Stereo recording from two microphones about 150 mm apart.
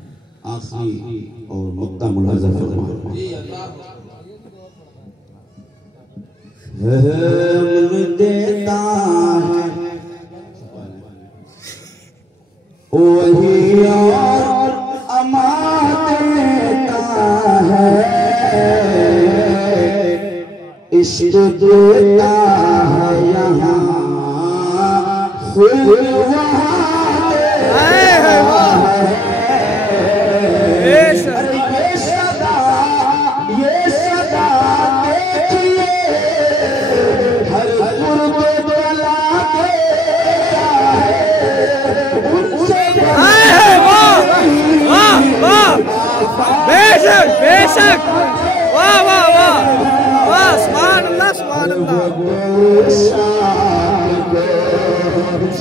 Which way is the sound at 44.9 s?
10° left (ahead or behind).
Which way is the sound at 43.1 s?
20° left (ahead or behind).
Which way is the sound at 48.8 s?
10° left (ahead or behind).